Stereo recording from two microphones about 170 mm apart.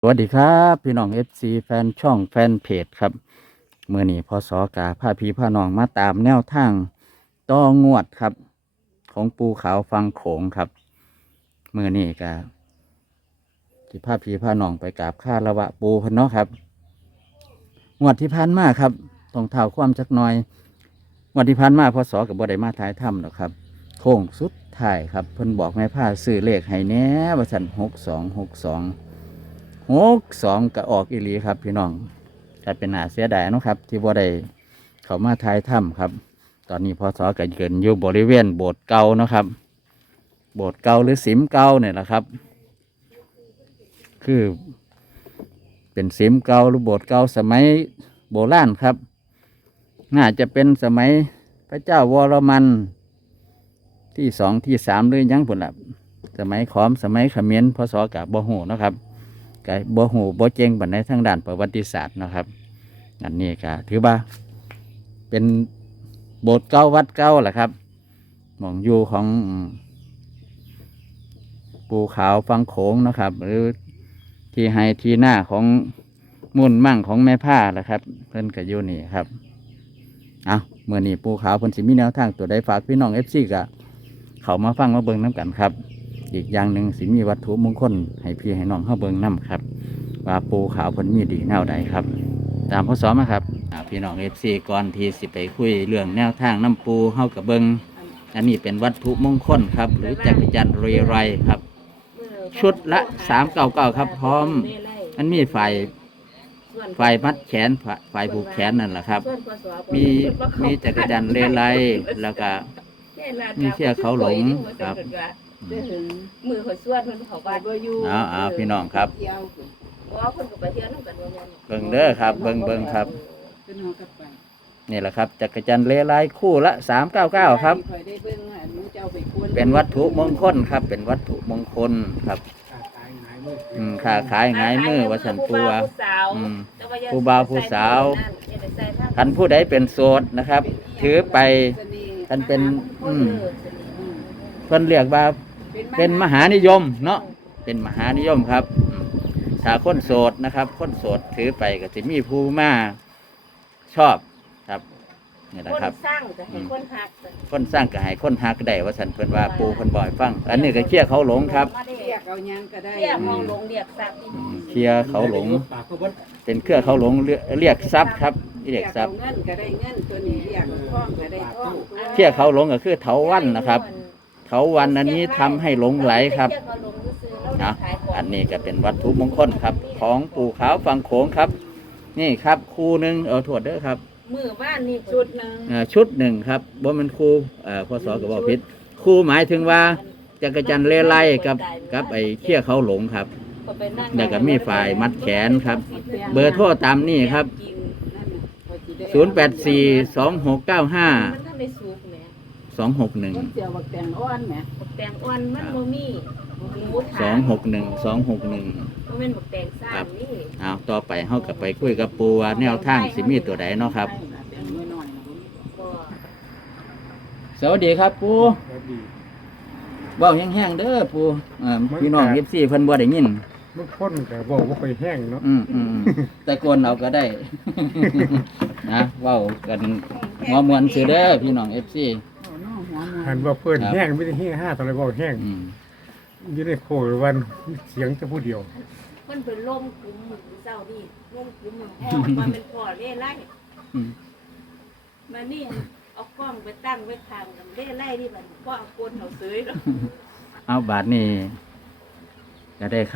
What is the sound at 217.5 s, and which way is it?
Speech, 30° left (ahead or behind).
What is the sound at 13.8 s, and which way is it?
Speech, 20° right (ahead or behind).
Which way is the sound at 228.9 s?
35° left (ahead or behind).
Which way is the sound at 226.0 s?
Centre (ahead or behind).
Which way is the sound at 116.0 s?
55° left (ahead or behind).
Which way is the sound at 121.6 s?
10° right (ahead or behind).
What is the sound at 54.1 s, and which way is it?
Speech, 20° right (ahead or behind).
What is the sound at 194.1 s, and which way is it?
Speech, 10° right (ahead or behind).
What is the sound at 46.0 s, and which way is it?
Speech, 15° right (ahead or behind).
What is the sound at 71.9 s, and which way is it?
Speech, 10° right (ahead or behind).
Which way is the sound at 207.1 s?
10° right (ahead or behind).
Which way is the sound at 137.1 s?
10° right (ahead or behind).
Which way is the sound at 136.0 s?
60° left (ahead or behind).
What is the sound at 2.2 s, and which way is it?
Speech, 5° right (ahead or behind).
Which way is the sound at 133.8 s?
10° right (ahead or behind).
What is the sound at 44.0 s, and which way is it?
Bird, 15° right (ahead or behind).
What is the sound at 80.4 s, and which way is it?
Speech, 15° right (ahead or behind).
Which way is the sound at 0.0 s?
15° right (ahead or behind).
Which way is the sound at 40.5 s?
15° right (ahead or behind).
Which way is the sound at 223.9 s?
Centre (ahead or behind).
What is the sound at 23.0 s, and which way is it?
Speech, 20° right (ahead or behind).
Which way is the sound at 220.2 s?
25° left (ahead or behind).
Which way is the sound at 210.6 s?
5° right (ahead or behind).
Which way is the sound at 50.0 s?
5° right (ahead or behind).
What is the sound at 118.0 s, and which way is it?
Speech, 5° right (ahead or behind).